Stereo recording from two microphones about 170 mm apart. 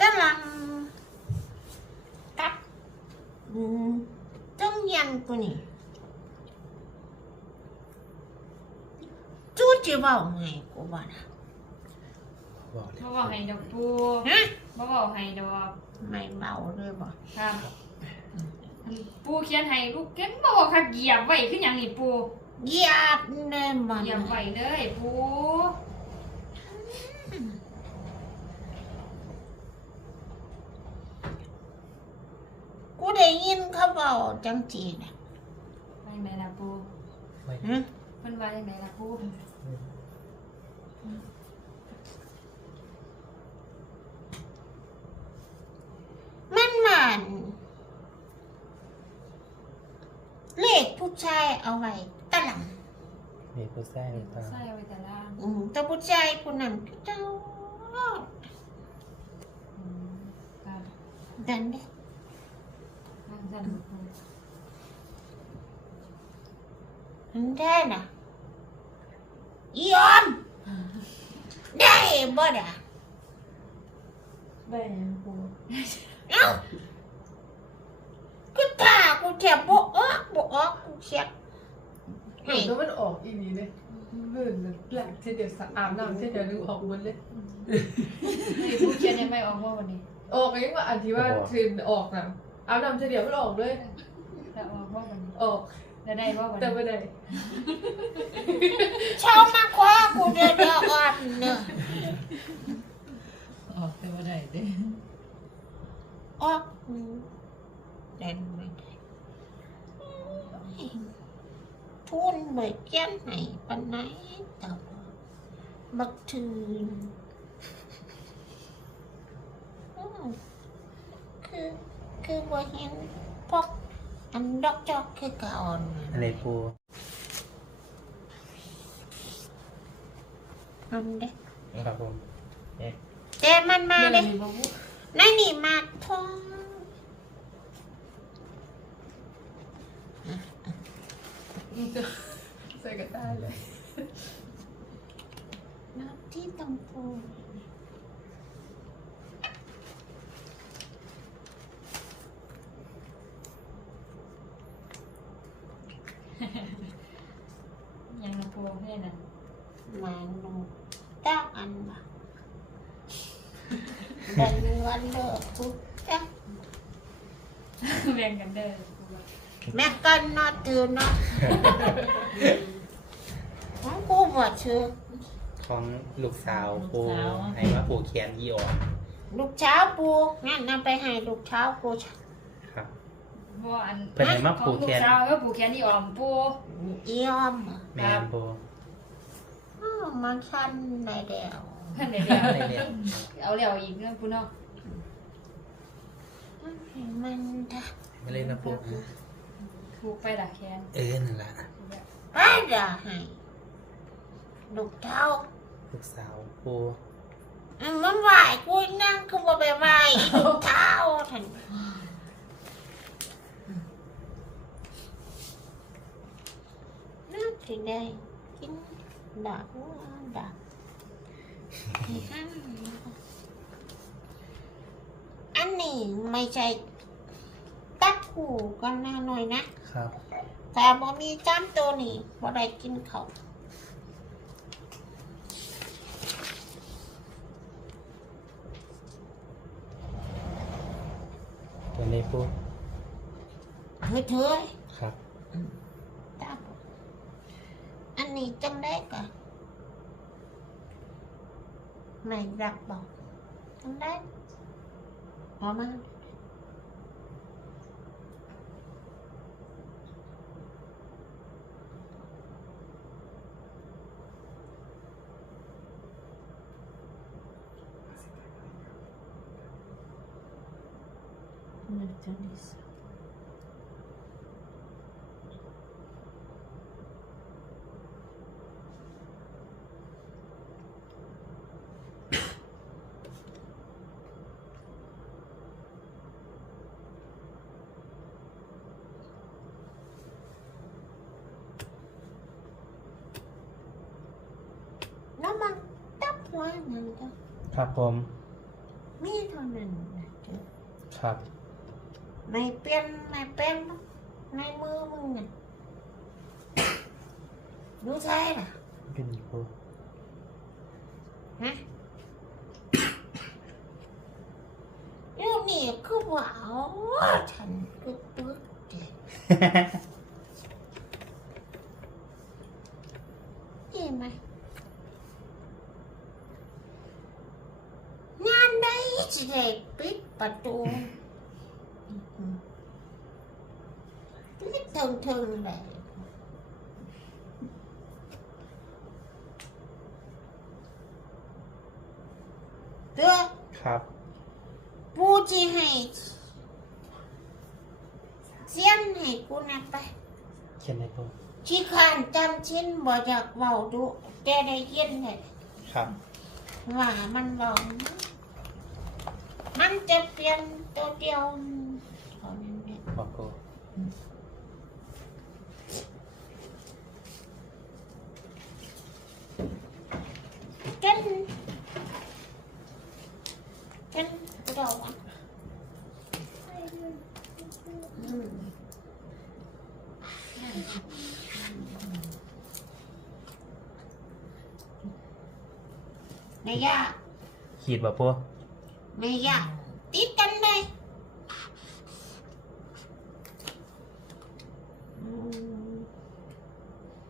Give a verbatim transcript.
따랑 cắt trong nhăn của nhỉ chút chỉ vào ngày của bạn àบ่บอกให้ดอกปูฮะบ่บอกให้ดอกไม่เบาด้วยบ่ครับปูเขียนให้ลูกเก็บบ่บอกค่ะเหยียบไว้คือหยังนี่ปูเหยียบแน่มันเหยียบไว้เลยปูกูได้ยินเขาบอกจังจีน่ะไปไหนล่ะปูฮะมันว่าจังไดล่ะปูเลขผู้ชายเอาไว้ตะหลังเลขผู้ชายผู้ชายเอาไว้ตะหลังอืมแต่ผู้ชายคนนั้นเจ้าอืมครับดันเด้ดันดันมันได้น่ะยอมได้บ่ด่ะได้ยังปูเอ้ากูตากูแทบบ่ออกบ่ออกกูเช็ดเห็นแล้วมันออกอีนี้เลยเบิ่งเลยหลังเช่นเดียวอาบน้ำเช่นเดียวนึกออกหมดเลยนี่ผู้เขียนยังไม่ออกว่าวันนี้ออกยังว่าอันที่ว่าทรินออกนะอาบน้ำเช่นเดียวมันออกเลยแต่ออกว่าวันนี้ออกแต่ได้ว่าวันนี้แต่ไม่ได้ชอบมากกว่ากูเดียวเดียวอ่อนเนอะออกแต่ไม่ได้เด้ออกเด่นไม่ได้ทุนเบิกยันไหนปันไหนต่อบักทืนคือคือว่าเห็นพวกอันดอกจอกคือกะอ่อนอะไรปูอันเด็กครับผมแต่มันมาเลยนั่นนี่มาทองใส่กระต่ายเลยนับที่ตรงปูยังนับปูแค่นั้นมาโนตักอันบ่แบ่งกันเด้อทุกจ้ะแบ่งกันเด้อแม่กันนอตื่นเนาะของกูบ่ชื่อของลูกสาวปูให้ว่าปูเขียนยี่ออกลูกเช้าปูงั้นนำไปให้ลูกเช้าปูครับบ่อันเพิ่นให้มาปูเขียนลูกสาวก็ปูเขียนยี่ออมปูยี่ออมแม่นปูอ้อมันชั้นได้แล้วชั้นได้แล้วเอาแล้วอีกเนาะปูเนาะมันไม่เล่นนะปูถูกไปด่าแคนเออนั่นแหละไปด่าให้ลูกเท้าลูกสาวปูมันไหวกูนั่งคือว่าไปไหวลูกเท้าท่าน Nothing đây. Đỏ đỏ.อันนี้ไม่ใช่ตับหูกันนะหน่อยนะครับแต่บ่มีจ้ำตัวนี้บ่ได้กินเขาตัวนี้ปุ๊บเฮ้ยเถยครับตับอันนี้จังได้กะไม่รักบอกจังได้พอมาNutritionist. Nó mang tóc hoa này thôi. ครับผมมีเท่านั้นนะครับไม่เป็นไม่เป็นในมือมึงเนี่ยรู้ใช่หรอเป็นอยู่ปุ๊บฮะลูกนี่คือว่าฉันคือปึ๊กเด็กเห็นไหมงานได้จะได้ปิดประตูปิดทึงทึงเลยเด้อครับปูจีให้เสียนให้กูนับไปเขียนให้กูชี้ขานจำชิ้นบ่อยากเบาดูแต่ได้ยินเลยครับว่ามันเบามันจะเปลี่ยนตัวเดียวบอกกูกันกันดอกอ่ะไม่ยากขีดบ่ปูไม่ยากติดกันเลย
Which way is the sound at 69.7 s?
5° right (ahead or behind).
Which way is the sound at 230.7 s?
Centre (ahead or behind).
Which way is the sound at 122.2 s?
Centre (ahead or behind).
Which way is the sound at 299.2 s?
15° left (ahead or behind).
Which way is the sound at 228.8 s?
10° left (ahead or behind).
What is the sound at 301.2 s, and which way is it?
Speech, 35° right (ahead or behind).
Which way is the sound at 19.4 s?
45° left (ahead or behind).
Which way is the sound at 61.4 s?
Centre (ahead or behind).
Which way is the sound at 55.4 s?
Centre (ahead or behind).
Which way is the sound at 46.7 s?
Centre (ahead or behind).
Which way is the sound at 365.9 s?
50° left (ahead or behind).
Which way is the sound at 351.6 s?
25° left (ahead or behind).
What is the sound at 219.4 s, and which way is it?
A child's voice, centre (ahead or behind).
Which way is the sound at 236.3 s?
Centre (ahead or behind).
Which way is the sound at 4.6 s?
Centre (ahead or behind).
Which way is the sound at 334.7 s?
20° left (ahead or behind).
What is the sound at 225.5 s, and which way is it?
A child's voice, centre (ahead or behind).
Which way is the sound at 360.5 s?
40° left (ahead or behind).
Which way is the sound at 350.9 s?
45° right (ahead or behind).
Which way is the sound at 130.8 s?
10° left (ahead or behind).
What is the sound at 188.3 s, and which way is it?
Speech, 65° right (ahead or behind).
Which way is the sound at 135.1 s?
5° left (ahead or behind).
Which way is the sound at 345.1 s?
20° left (ahead or behind).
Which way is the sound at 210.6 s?
5° left (ahead or behind).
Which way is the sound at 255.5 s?
15° left (ahead or behind).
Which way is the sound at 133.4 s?
5° left (ahead or behind).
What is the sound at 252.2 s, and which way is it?
A woman's voice, 15° left (ahead or behind).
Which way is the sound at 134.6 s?
25° left (ahead or behind).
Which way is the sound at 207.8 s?
10° left (ahead or behind).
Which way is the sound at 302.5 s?
15° left (ahead or behind).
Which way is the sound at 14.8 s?
45° left (ahead or behind).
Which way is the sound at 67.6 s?
5° right (ahead or behind).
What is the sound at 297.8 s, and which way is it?
Speech, 35° right (ahead or behind).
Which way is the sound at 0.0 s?
Centre (ahead or behind).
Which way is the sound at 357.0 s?
30° left (ahead or behind).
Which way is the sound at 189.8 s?
20° left (ahead or behind).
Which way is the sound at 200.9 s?
75° right (ahead or behind).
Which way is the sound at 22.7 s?
Centre (ahead or behind).